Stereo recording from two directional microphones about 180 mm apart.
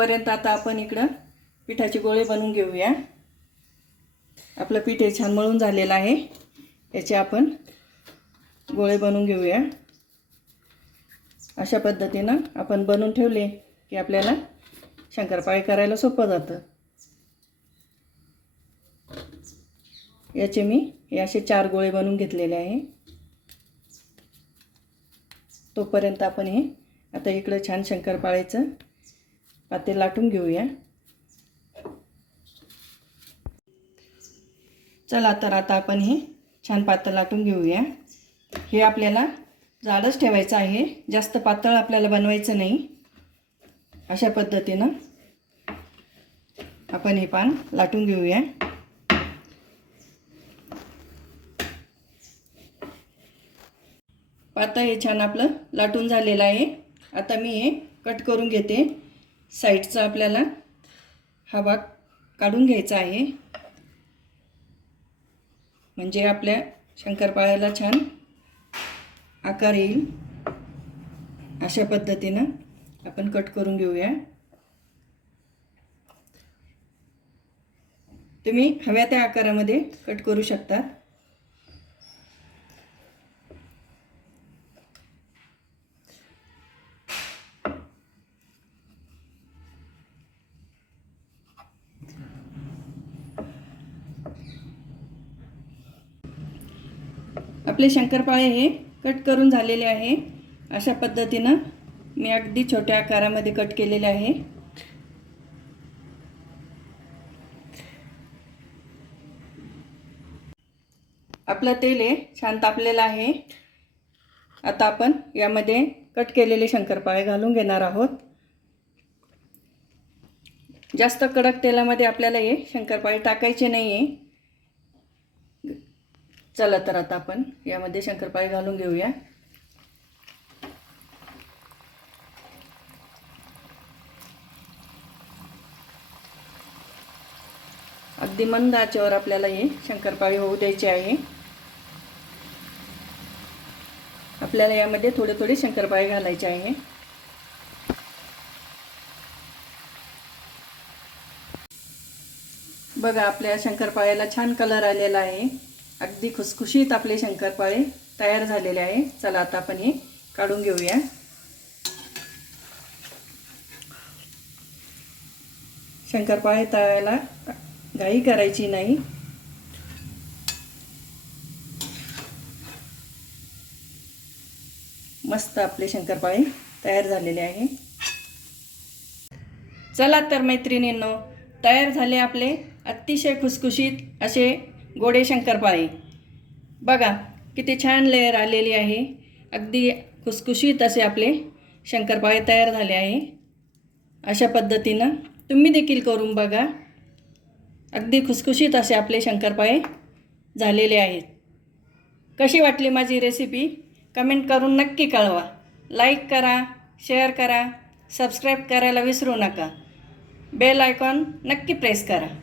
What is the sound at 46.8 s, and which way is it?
Speech, 45° right (ahead or behind).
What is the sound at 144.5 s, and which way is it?
Speech, 35° left (ahead or behind).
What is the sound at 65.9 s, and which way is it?
Speech, 55° right (ahead or behind).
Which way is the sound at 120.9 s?
25° left (ahead or behind).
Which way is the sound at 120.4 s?
10° right (ahead or behind).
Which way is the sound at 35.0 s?
40° right (ahead or behind).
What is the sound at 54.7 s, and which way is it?
A woman's voice, 45° right (ahead or behind).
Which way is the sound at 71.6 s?
65° right (ahead or behind).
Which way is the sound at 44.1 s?
50° right (ahead or behind).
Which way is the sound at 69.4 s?
65° right (ahead or behind).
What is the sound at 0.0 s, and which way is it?
Speech, 20° left (ahead or behind).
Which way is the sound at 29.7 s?
35° left (ahead or behind).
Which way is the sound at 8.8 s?
35° left (ahead or behind).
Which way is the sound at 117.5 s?
35° left (ahead or behind).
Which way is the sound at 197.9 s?
45° right (ahead or behind).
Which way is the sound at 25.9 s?
35° left (ahead or behind).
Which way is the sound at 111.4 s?
20° left (ahead or behind).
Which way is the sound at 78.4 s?
65° right (ahead or behind).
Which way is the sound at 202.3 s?
45° right (ahead or behind).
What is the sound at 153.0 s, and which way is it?
Speech, 20° left (ahead or behind).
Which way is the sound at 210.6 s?
45° right (ahead or behind).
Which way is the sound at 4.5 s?
35° left (ahead or behind).